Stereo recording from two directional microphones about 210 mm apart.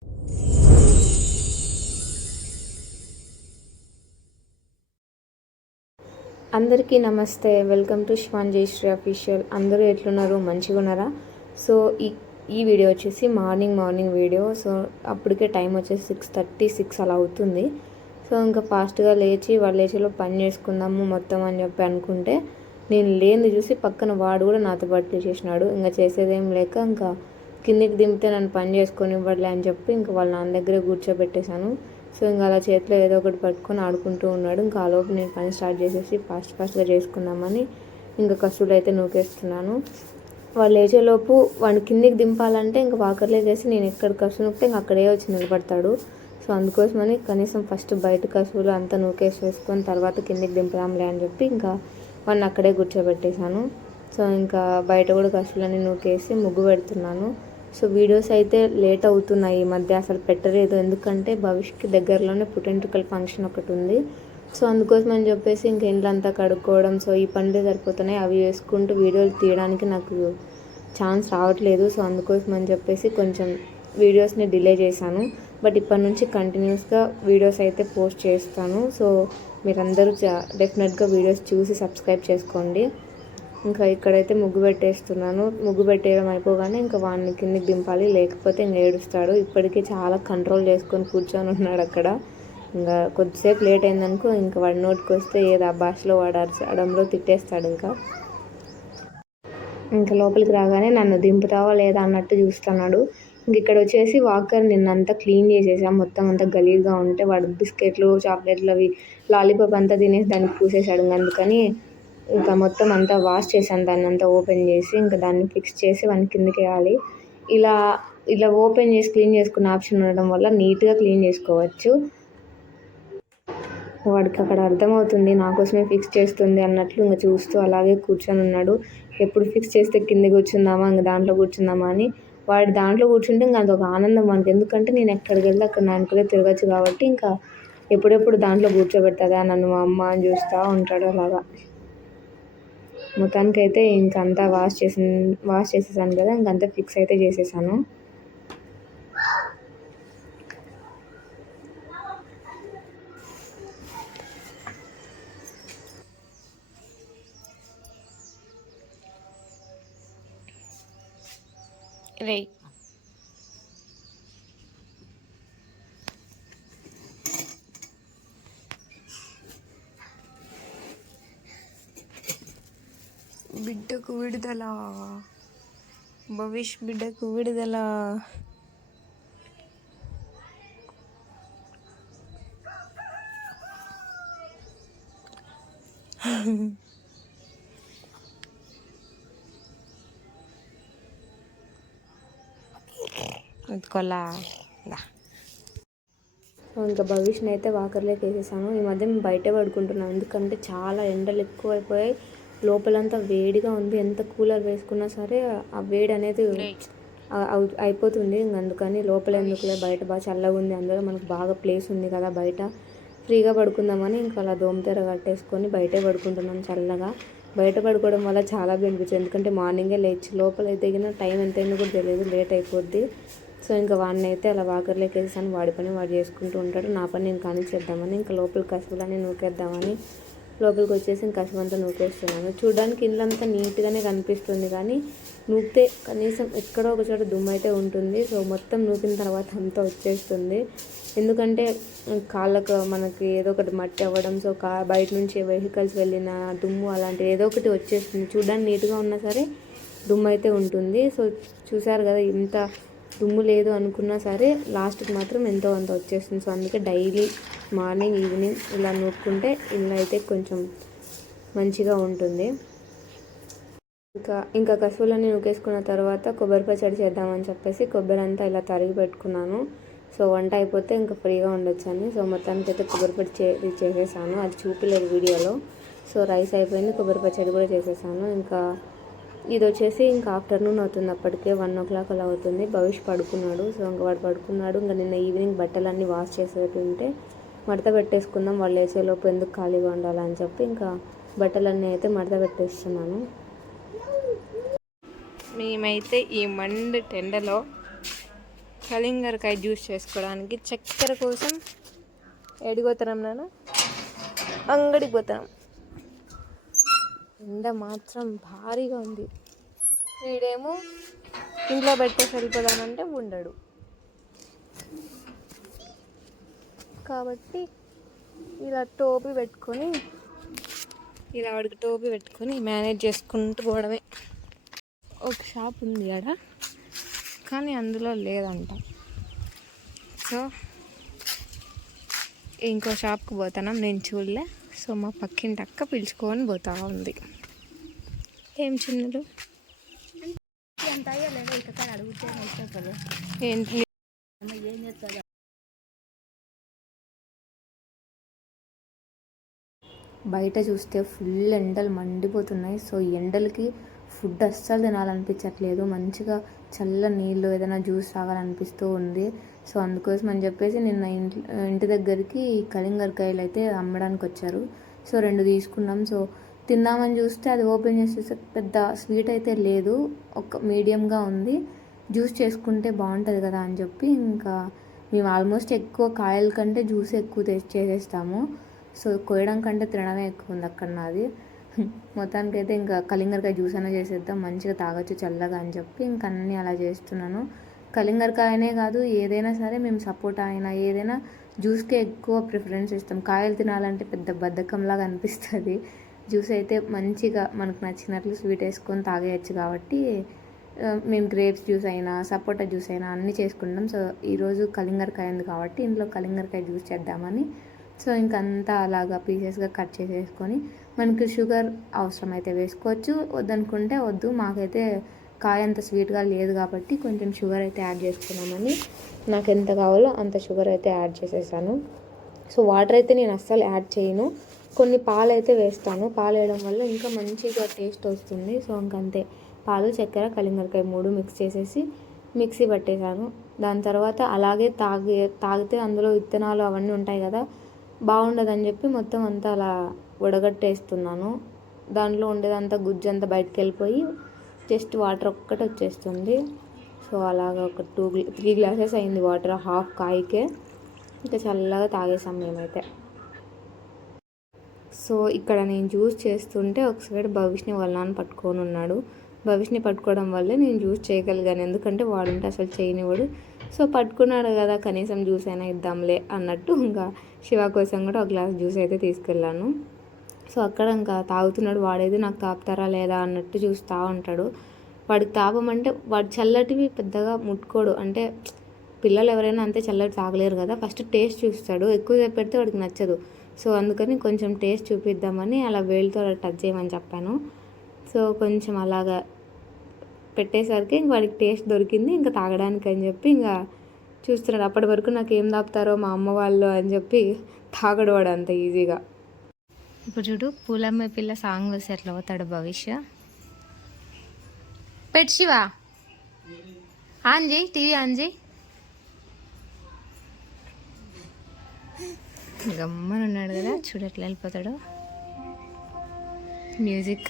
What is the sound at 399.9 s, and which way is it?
A woman's voice, 15° left (ahead or behind).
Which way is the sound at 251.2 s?
5° right (ahead or behind).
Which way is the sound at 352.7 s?
15° left (ahead or behind).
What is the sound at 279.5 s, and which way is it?
A woman's voice, 10° left (ahead or behind).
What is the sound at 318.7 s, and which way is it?
Speech, 15° left (ahead or behind).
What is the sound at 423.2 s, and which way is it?
A woman's voice, 15° right (ahead or behind).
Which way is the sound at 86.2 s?
10° left (ahead or behind).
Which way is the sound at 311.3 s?
50° left (ahead or behind).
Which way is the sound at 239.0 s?
10° left (ahead or behind).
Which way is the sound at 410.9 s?
10° left (ahead or behind).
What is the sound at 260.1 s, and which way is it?
A woman's voice, 10° left (ahead or behind).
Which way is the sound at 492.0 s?
5° left (ahead or behind).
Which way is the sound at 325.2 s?
30° right (ahead or behind).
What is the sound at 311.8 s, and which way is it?
Speech, centre (ahead or behind).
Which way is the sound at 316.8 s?
15° left (ahead or behind).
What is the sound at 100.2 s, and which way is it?
Speech, 10° left (ahead or behind).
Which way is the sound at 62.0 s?
5° left (ahead or behind).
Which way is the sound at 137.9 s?
10° left (ahead or behind).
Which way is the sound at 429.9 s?
5° left (ahead or behind).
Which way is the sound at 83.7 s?
10° left (ahead or behind).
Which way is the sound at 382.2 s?
15° left (ahead or behind).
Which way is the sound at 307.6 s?
10° left (ahead or behind).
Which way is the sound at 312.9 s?
10° left (ahead or behind).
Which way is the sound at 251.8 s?
10° left (ahead or behind).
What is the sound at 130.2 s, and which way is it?
Speech, 10° left (ahead or behind).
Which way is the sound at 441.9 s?
5° left (ahead or behind).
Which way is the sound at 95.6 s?
10° left (ahead or behind).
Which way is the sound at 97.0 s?
30° right (ahead or behind).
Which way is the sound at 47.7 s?
10° left (ahead or behind).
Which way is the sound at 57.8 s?
5° left (ahead or behind).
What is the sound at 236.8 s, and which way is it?
Speech, 10° left (ahead or behind).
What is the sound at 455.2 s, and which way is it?
A woman's voice, 10° left (ahead or behind).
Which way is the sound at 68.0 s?
Centre (ahead or behind).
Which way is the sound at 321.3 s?
10° left (ahead or behind).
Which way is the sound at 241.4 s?
10° left (ahead or behind).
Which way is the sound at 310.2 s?
20° left (ahead or behind).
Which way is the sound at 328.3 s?
20° right (ahead or behind).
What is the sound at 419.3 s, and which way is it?
A woman's voice, 15° right (ahead or behind).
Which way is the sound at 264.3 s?
10° left (ahead or behind).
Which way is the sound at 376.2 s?
15° left (ahead or behind).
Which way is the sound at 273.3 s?
10° left (ahead or behind).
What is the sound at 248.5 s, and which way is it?
A woman's voice, 5° left (ahead or behind).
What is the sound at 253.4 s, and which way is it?
Speech, 10° left (ahead or behind).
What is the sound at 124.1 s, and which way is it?
Speech, 15° left (ahead or behind).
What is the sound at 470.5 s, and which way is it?
A woman's voice, 5° left (ahead or behind).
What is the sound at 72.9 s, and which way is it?
A woman's voice, 5° left (ahead or behind).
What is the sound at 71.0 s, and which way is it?
A woman's voice, 5° left (ahead or behind).